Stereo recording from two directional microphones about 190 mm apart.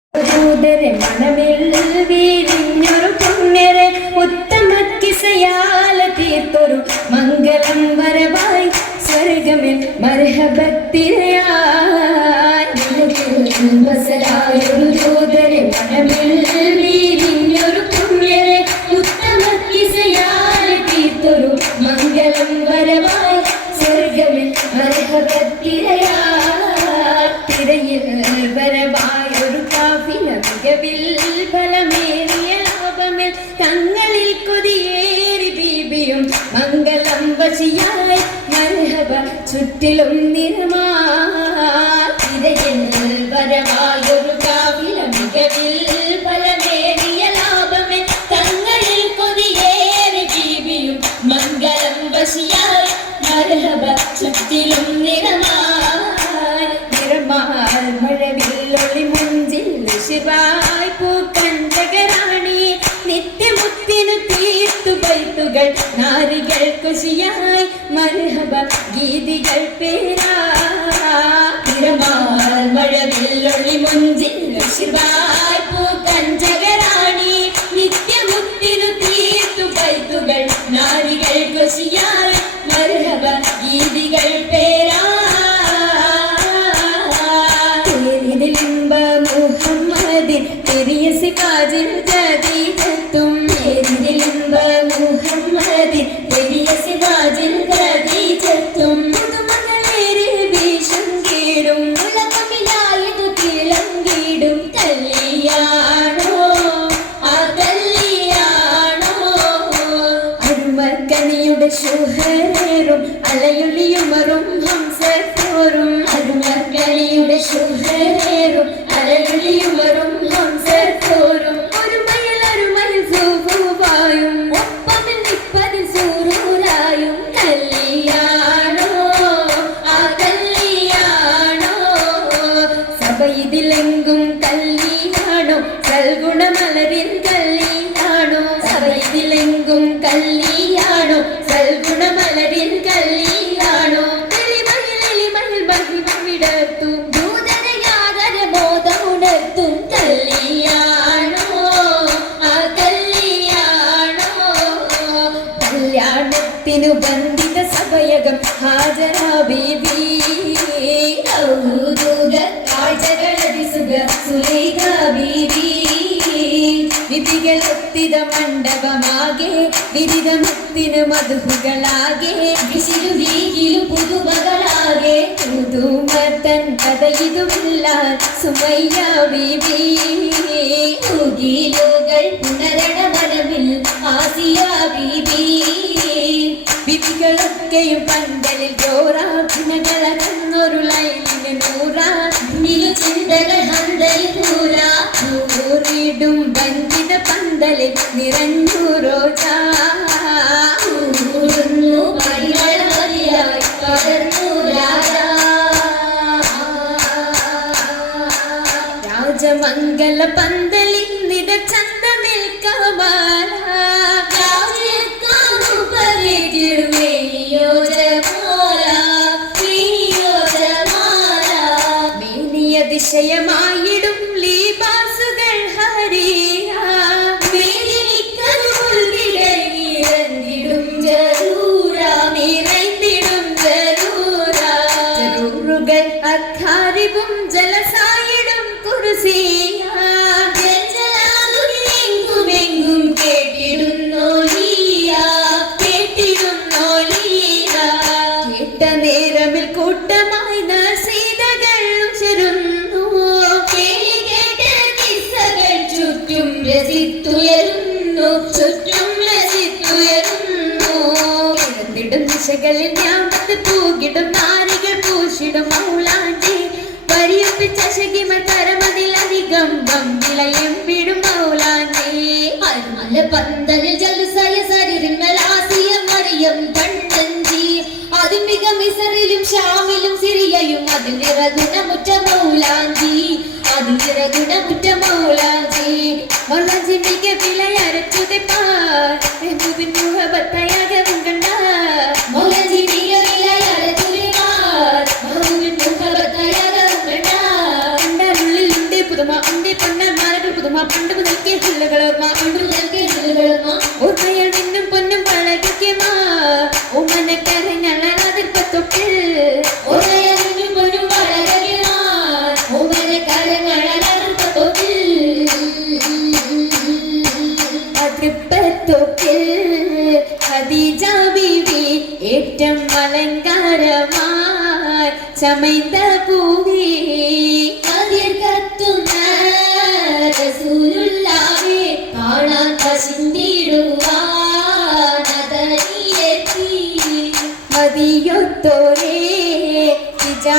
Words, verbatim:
കൂതരെ മണവിൽ വീരിഞ്ഞൊരു പുണ്യരെ ഉത്തമക്കിസയാല തീർത്തൊരു മംഗളം വരവായി സ്വർഗമിൽ മർഹബത്തിരയായൊരു കൂതരെ മണവിൽ വീരിഞ്ഞൊരു പുണ്യരെ ഉത്തമക്കിസയാല തീർത്തൊരു മംഗളം വരവായി സ്വർഗമിൽ മർഹബത്തിരയാ തിരയിൽ വരവായൊരു കാഫില മികവിൽ ഫലമേറിയ ലാഭമിൽ തങ്ങളിൽ കൊതിയേറി ബീബിയും മംഗളം വശിയായി മർഹബ ചുറ്റിലും നിറമാ തിരയിൽ വരവായൊരു കാഫില മികവിൽ ഫലമേറിയ ലാഭമിൽ തങ്ങളിൽ കൊതിയേറി ബീബിയും മംഗളം വശിയായി മർഹബ ചുറ്റിലും നിറമാ മഴവില്ലൊളി മുഞ്ചിൽ ശിവായ് പൂക്കണ്ടകരാണി നിത്യമുത്തിനു തീർത്തു ബൈത്തുകൾ നാരികൾ കുശിയായി മർഹബ ഗീതികൾ പേരാ മഴവില്ലൊളി മുഞ്ചിൽ ശിവായ് പൂക്കണ്ടകരാണി നിത്യമുത്തിനു തീർത്തു ബൈത്തുകൾ നാരികൾ കുശിയായി മർഹബ ഗീതികൾ പേരാ തിരിയ സിവാജിൽ ജദീദത്തും എരിലിംബ മുഹമ്മദിൻ തിരിയ സിവാജിൽ ജദീദത്തും പുതുമകളേറെ വീശുങ്കിടും ഉലകമിലായതു തിളങ്ങിടും കല്യാണോ ആ കല്യാണോ അരുമക്കനിയുടെ ശുഹറേറും അലയുലിയുമറും ഹംസത്തോറും അരുമക്കനിയുടെ ശുഹറേറും അലയുലിയുമറും ഹംസത്തോറും ഒരുമയിൽ അരുമയിൽ സൂഫുവായും ഒപ്പമിൽ നിപ്പതിൽ സൂറൂരായും കല്യാണോ ആ കല്യാണോ സഭയിതിലെങ്കും കല്യാണോ സൽഗുണമലരിൽ കല്യാണോ സഭയിതിലെങ്കും കല്യാണോ സൽഗുണമലരിൽ കല്യാണോ എളിമയിൽ എളിമയിൽ മഹിമവിടർത്തു ബോധമുണർത്തും കല്യാണോ ആ കല്യാണോ കല്യാണത്തിനു ബന്ധിത സഭയകം ഹാജരാ ബീബി കാഴ്ചകളതിസുഖ സുലൈഖ ബീബി വിധികളൊത്തിത മണ്ഡപമാകെ വിരിതമുത്തിനു മധുഹുകളാകെ വിശിരു വീകിലു പുതുമകളാകെ പുതുമത്തൻ കഥയിതുമില്ല സുമയ്യ ബീബി ഉകിലുകൾ പുനരണ മനമിൽ ആസിയ ബീബി വിധികളൊക്കെയും പണ്ട ൊരു ലൈനിന് നൂറാ ചിന്തകൾ ഹന്തലിൽ നൂറാ നൂറിടും ബന്ധിത പന്തലിൽ നിറഞ്ഞു റോജാ രാജമംഗല പന്തലിൽ നിട ചന്തമേൽക്കവാല അതിശയമായിടും ലീബാസുകൾ ഹരിയ നിറഞ്ഞിടും ജറൂറ നിറഞ്ഞിടും ജറൂറ ജറൂറുകൾ അക്കാരിവും ജലസായിടും കുർസിയ ജലജലാകുമെങ്കും കേട്ടിടുന്നോലിയ കേട്ടിടുന്നോലിയ കേട്ട നേരമിൽ കൂട്ടമായി നസീദകൾ ഉയരുന്നു കേളി കേട്ട കിസ്സകൾ ചുറ്റും രസിത്തുയരുന്നു ചുറ്റും രസിത്തുയരുന്നു ഇടന്നിടും ദിശകളിൽ ഞാമത്ത് പൂകിടും നാരികൾ പൂശിടും മൗലാഞ്ചി വരിയൊപ്പിച്ച ശകിമൽ കരമതിൽ അധികം ബമ്പിളയെമ്പിടും മൗലാഞ്ചി അരുമല പന്തലിൽ ജലുസയ സരിറിന്മൽ ആസിയ മറിയം കണ്ണഞ്ചി അതിമിക മിസറിലും ഷാമിലും സിറിയയും അതിൽ നിറഗുണമുറ്റ മൗലാഞ്ചി അതിൽ നിറഗുണമുറ്റ മൗലാഞ്ചി മൗലാഞ്ചി മിക വിലയരച്ചുതപ്പാറുവിൻമുഖത്തായകവും കണ്ട മൗലാഞ്ചി മിക വിലയരച്ചുതപ്പാറുവിൻമുഖത്തായകവും കണ്ട കണ്ടാലുള്ളിൽ ഉണ്ടേ പുതുമ ഉണ്ടേ പണ്ടാൽമാരകൾ പുതുമ പണ്ട് മുതൽക്കേ ഹുല്ലകളോർമ്മ പണ്ട് മുതൽക്കേ ഹുല്ലകളോർമ്മ ഓർമ്മയിൽ നിന്നും പൊന്നും വളകയ്ക്കുമാ ഓമനക്കരഞ്ഞള ഖദീജ ബീവി ഏറ്റം അലങ്കാരമായി ചമൈന്ത പൂവി അതിൽ കത്തുന്ന റസൂലുള്ളാഹി കാണാൻ പശിന്തിടുവാൻ അതനിയെത്തി മതിയൊത്തോരേ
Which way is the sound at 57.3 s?
35° right (ahead or behind).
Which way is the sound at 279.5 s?
35° right (ahead or behind).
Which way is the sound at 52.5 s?
30° right (ahead or behind).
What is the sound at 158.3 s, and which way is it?
Music, 35° right (ahead or behind).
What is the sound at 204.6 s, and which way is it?
Music, 30° right (ahead or behind).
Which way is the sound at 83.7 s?
35° right (ahead or behind).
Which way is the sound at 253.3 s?
35° right (ahead or behind).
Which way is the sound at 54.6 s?
35° right (ahead or behind).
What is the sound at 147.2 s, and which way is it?
Music, 35° right (ahead or behind).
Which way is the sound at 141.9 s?
35° right (ahead or behind).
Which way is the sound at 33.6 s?
35° right (ahead or behind).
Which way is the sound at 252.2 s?
35° right (ahead or behind).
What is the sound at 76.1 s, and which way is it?
Singing, 35° right (ahead or behind).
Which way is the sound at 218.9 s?
30° right (ahead or behind).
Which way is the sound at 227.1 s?
35° right (ahead or behind).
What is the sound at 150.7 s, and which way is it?
Female singing, 35° right (ahead or behind).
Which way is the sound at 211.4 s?
35° right (ahead or behind).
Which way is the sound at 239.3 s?
35° right (ahead or behind).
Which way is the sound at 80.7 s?
35° right (ahead or behind).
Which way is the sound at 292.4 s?
35° right (ahead or behind).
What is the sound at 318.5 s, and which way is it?
Female singing, 35° right (ahead or behind).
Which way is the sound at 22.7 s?
35° right (ahead or behind).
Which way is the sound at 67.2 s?
35° right (ahead or behind).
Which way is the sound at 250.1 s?
35° right (ahead or behind).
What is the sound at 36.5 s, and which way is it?
Singing, 35° right (ahead or behind).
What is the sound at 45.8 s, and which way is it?
Singing, 35° right (ahead or behind).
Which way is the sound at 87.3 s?
35° right (ahead or behind).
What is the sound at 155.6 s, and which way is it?
Music, 35° right (ahead or behind).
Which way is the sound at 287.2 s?
35° right (ahead or behind).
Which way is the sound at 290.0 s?
35° right (ahead or behind).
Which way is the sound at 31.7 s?
35° right (ahead or behind).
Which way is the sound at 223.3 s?
35° right (ahead or behind).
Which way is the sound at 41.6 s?
35° right (ahead or behind).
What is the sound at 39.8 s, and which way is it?
Music, 35° right (ahead or behind).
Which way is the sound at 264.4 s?
30° right (ahead or behind).